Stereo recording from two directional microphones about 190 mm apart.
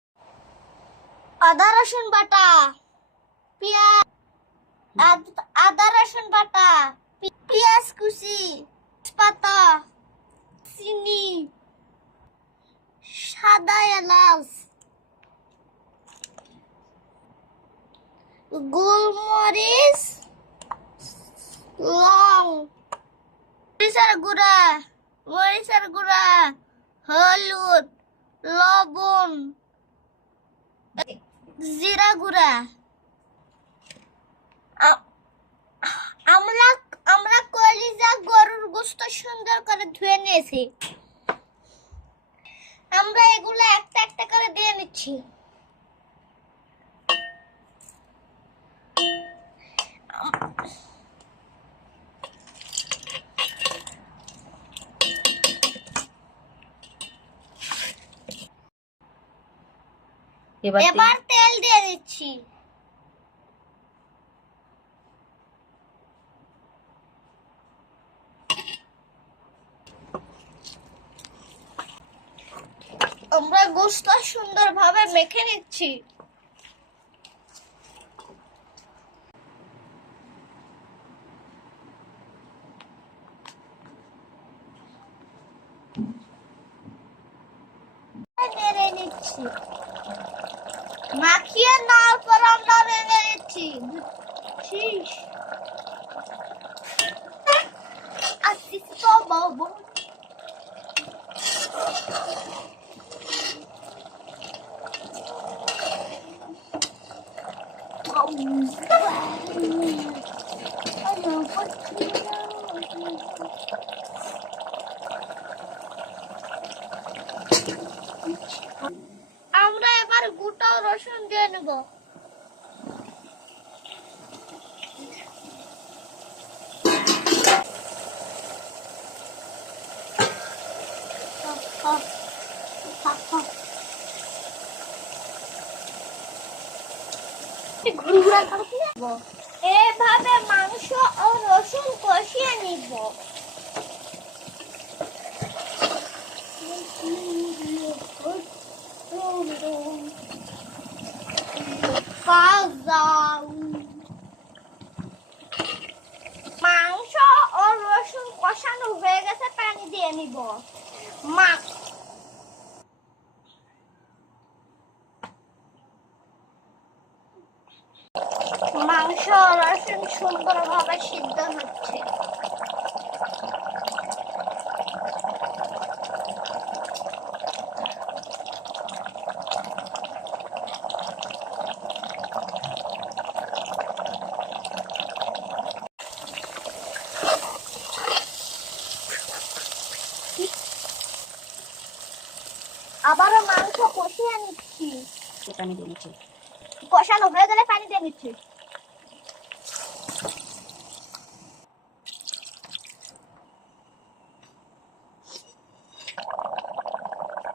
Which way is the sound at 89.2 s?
10° right (ahead or behind).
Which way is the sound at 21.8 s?
50° right (ahead or behind).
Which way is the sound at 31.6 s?
65° right (ahead or behind).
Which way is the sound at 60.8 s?
65° right (ahead or behind).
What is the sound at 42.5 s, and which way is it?
A child's voice, 55° right (ahead or behind).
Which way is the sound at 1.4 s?
15° right (ahead or behind).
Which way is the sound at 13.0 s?
65° right (ahead or behind).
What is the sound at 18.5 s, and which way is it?
A child's voice, 50° right (ahead or behind).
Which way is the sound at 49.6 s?
65° right (ahead or behind).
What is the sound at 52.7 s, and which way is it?
Drip, centre (ahead or behind).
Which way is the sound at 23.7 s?
60° right (ahead or behind).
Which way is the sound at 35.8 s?
50° right (ahead or behind).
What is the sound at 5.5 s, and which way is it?
Child singing, 65° right (ahead or behind).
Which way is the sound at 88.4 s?
10° right (ahead or behind).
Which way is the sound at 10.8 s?
65° right (ahead or behind).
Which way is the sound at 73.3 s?
55° right (ahead or behind).